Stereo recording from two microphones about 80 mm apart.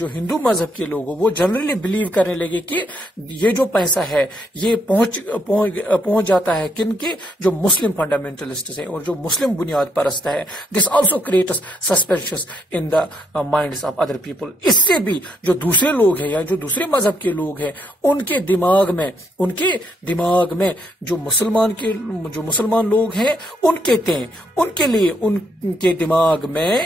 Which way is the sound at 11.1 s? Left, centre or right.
Left.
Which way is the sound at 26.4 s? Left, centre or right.
Centre.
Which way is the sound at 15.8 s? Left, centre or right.
Centre.